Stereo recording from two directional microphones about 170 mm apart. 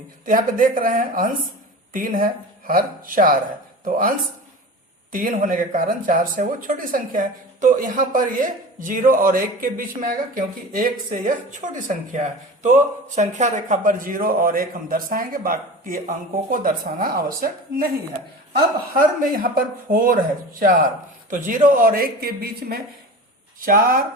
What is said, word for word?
तो यहाँ पे देख रहे हैं अंश तीन है, हर चार है, तो अंश तीन होने के कारण चार से वो छोटी संख्या है, तो यहाँ पर ये जीरो और एक के बीच में आएगा क्योंकि एक से यह छोटी संख्या है। तो संख्या रेखा पर जीरो और एक हम दर्शाएंगे, बाकी अंकों को दर्शाना आवश्यक नहीं है। अब हर में यहाँ पर फोर है, चार, तो जीरो और एक के बीच में चार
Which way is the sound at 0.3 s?
55° right (ahead or behind).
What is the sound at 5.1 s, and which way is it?
Speech, 50° right (ahead or behind).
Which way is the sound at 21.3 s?
50° right (ahead or behind).